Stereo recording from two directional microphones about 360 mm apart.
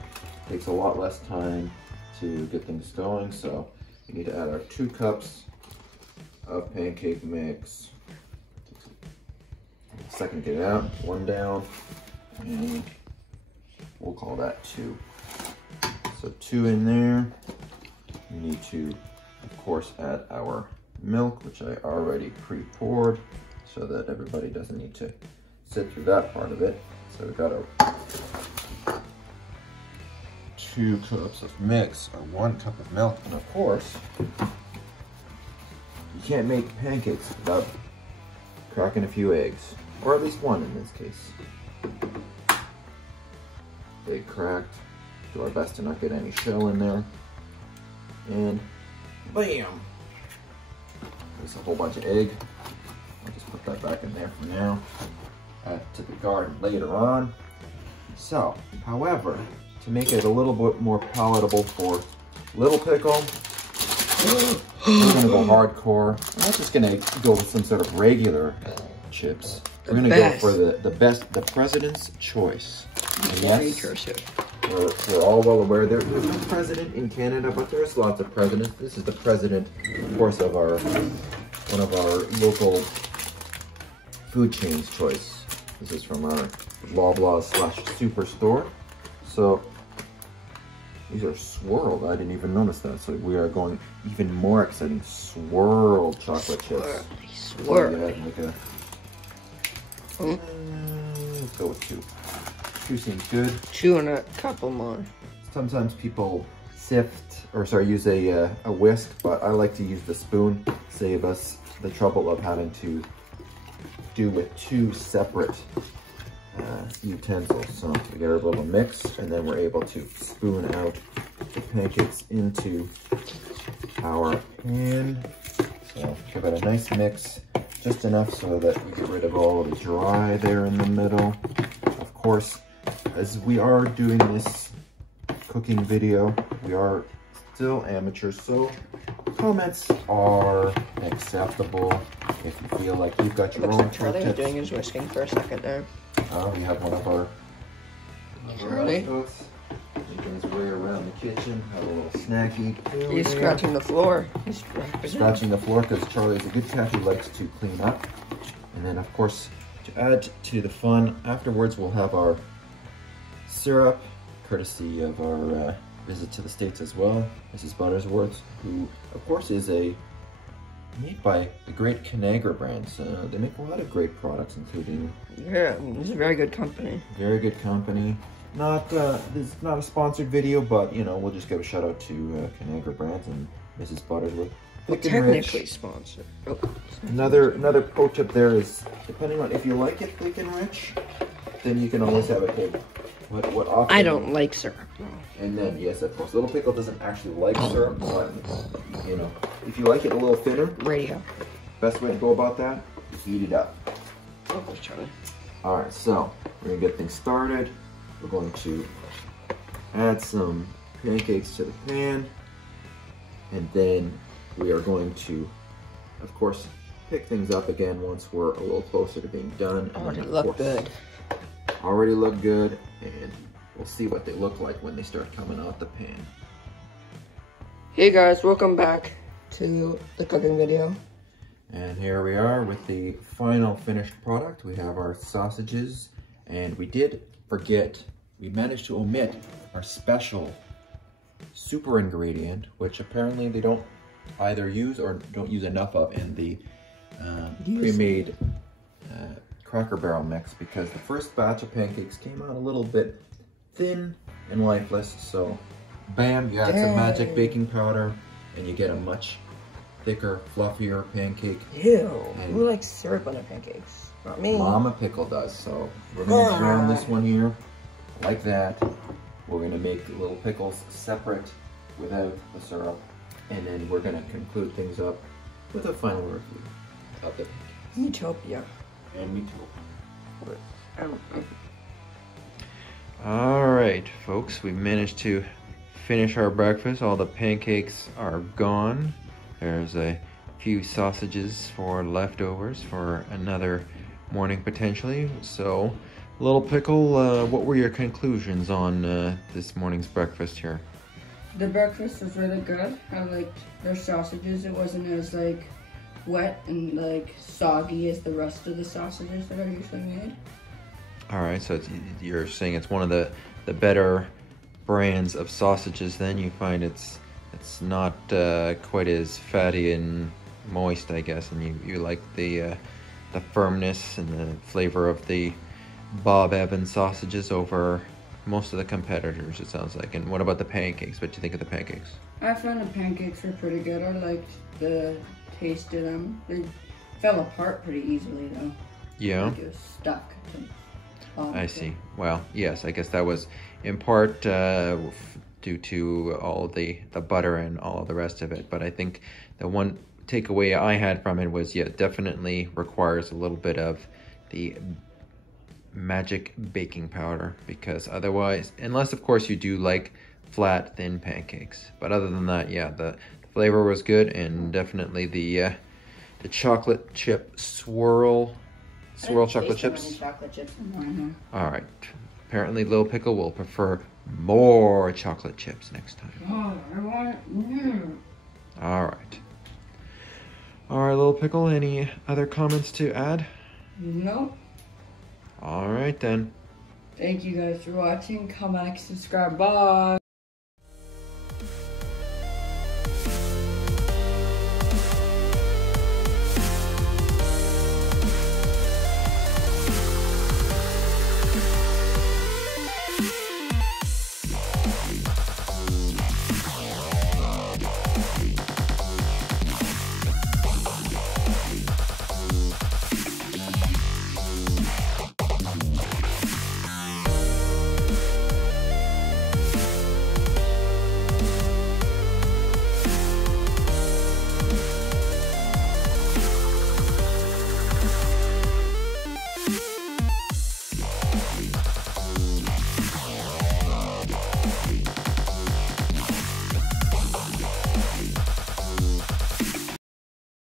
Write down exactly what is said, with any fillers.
It takes a lot less time to get things going, so we need to add our two cups of pancake mix. Second, get it out, one down, and we'll call that two. So two in there. We need to, of course, add our milk, which I already pre-poured so that everybody doesn't need to sit through that part of it. So we've got our two cups of mix, or one cup of milk, and of course, you can't make pancakes without cracking a few eggs, or at least one in this case. They cracked. Do our best to not get any shell in there. And bam! There's a whole bunch of egg. I'll just put that back in there for now. Add to the garden later on. So, however, to make it a little bit more palatable for Little Pickle, we're gonna go hardcore. I'm not just gonna go with some sort of regular chips. We're gonna best. go for the, the best, the President's Choice. And yes, we're, we're all well aware there, there's no president in Canada, but there's lots of presidents. This is the president, of course, of our one of our local food chains choice. This is from our Loblaws slash Superstore. So these are swirled. I didn't even notice that. So we are going even more exciting, swirled chocolate chips. Swirl. So yeah, like a, oh. uh, let's go with two. Two seems good. Two and a couple more. Sometimes people sift, or sorry, use a, uh, a whisk, but I like to use the spoon. Save us the trouble of having to do with two separate uh, utensils. So we get our little mix, and then we're able to spoon out the pancakes into our pan. So give it a nice mix, just enough so that we get rid of all the dry there in the middle. Of course, as we are doing this cooking video, we are still amateurs, so comments are acceptable. If you feel like you've got your Looks own like Charlie was doing his whisking for a second there. Uh, we have one of our Charlie. He's way around the kitchen, have a little snacky. He's there. scratching the floor. He's scratching the floor because Charlie's a good cat who likes to clean up. And then, of course, to add to the fun, afterwards we'll have our syrup, courtesy of our uh, visit to the States as well, Missus Buttersworth, who, of course, is a made by the great Conagra brands. Uh, they make a lot of great products, including... Yeah, I mean, it's a very good company. Very good company. Not, uh, this is not a sponsored video, but, you know, we'll just give a shout out to uh, Conagra brands and Missus Buttersworth. Well, technically sponsored. Oh, another, another pro tip there is, depending on if you like it thick and rich, then you can always have it cold. What, what often I don't like syrup. And then, yes, of course, Little Pickle doesn't actually like syrup, but, you know, if you like it a little thinner, radio. Best way to go about that is heat it up. Oh, there's Charlie. All right, so we're gonna get things started. We're going to add some pancakes to the pan, and then we are going to, of course, pick things up again once we're a little closer to being done. Oh, they look good. Already look good, and we'll see what they look like when they start coming out the pan. Hey guys, welcome back to the cooking video. And here we are with the final finished product. We have our sausages, and we did forget, we managed to omit our special super ingredient, which apparently they don't either use or don't use enough of in the uh, pre-made uh, Cracker Barrel mix, because the first batch of pancakes came out a little bit thin and lifeless, so bam, you add Dang. some magic baking powder and you get a much thicker, fluffier pancake. Ew, and we like syrup on our pancakes. Not me. Mama Pickle does, so we're gonna drown this one here like that. We're gonna make little pickles separate without the syrup, and then we're gonna conclude things up with a final review of the pancakes. Utopia. And Utopia. All right, folks, we managed to finish our breakfast. All the pancakes are gone. There's a few sausages for leftovers for another morning potentially. So, Little Pickle, uh, what were your conclusions on uh, this morning's breakfast here? The breakfast was really good. I liked their sausages. It wasn't as like wet and like soggy as the rest of the sausages that are usually made. All right, so it's, you're saying it's one of the the better brands of sausages. Then you find it's it's not uh, quite as fatty and moist, I guess, and you you like the uh, the firmness and the flavor of the Bob Evans sausages over most of the competitors, it sounds like. And what about the pancakes? What do you think of the pancakes? I found the pancakes were pretty good. I liked the taste of them. They fell apart pretty easily though. Yeah. Like it was stuck to I see. Well, yes, I guess that was in part uh, due to all the, the butter and all the rest of it. But I think the one takeaway I had from it was, yeah, it definitely requires a little bit of the magic baking powder, because otherwise, unless of course you do like flat, thin pancakes. But other than that, yeah, the flavor was good, and definitely the uh, the chocolate chip swirl. Swirl chocolate chips. chocolate chips mm-hmm. All right. Apparently, Little Pickle will prefer more chocolate chips next time. Oh, I want it. Mm. All right. All right, Little Pickle. Any other comments to add? No. All right then. Thank you guys for watching. Come back, subscribe. Bye.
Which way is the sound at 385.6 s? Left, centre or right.
Centre.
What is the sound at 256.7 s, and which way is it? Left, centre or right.
A woman's voice, centre.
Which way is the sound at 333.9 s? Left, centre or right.
Left.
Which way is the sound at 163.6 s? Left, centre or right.
Centre.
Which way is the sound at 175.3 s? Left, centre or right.
Centre.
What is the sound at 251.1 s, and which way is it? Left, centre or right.
Speech, centre.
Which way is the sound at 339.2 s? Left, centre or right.
Centre.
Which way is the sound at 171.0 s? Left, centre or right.
Centre.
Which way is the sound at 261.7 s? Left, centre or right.
Centre.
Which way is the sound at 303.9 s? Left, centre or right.
Left.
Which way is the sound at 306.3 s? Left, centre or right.
Left.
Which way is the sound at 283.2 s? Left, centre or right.
Centre.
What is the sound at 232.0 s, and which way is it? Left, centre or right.
Speech, centre.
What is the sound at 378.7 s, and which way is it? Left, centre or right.
Speech, centre.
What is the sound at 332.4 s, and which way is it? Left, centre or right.
Speech, left.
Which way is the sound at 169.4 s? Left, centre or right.
Centre.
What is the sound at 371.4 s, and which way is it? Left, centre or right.
Speech, centre.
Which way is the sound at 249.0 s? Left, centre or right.
Centre.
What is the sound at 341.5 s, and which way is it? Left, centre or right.
Speech, centre.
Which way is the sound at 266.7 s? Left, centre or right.
Centre.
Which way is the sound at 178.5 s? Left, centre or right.
Centre.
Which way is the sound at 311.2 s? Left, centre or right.
Centre.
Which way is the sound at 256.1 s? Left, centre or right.
Centre.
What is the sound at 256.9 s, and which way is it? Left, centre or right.
Speech, centre.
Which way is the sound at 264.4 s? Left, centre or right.
Centre.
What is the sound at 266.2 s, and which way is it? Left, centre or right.
A woman's voice, centre.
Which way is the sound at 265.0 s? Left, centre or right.
Centre.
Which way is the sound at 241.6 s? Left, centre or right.
Centre.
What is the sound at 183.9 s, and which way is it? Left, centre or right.
Speech, centre.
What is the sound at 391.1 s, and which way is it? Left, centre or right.
Music, centre.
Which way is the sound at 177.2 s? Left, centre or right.
Centre.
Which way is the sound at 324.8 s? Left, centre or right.
Centre.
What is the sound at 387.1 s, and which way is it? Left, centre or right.
Speech, left.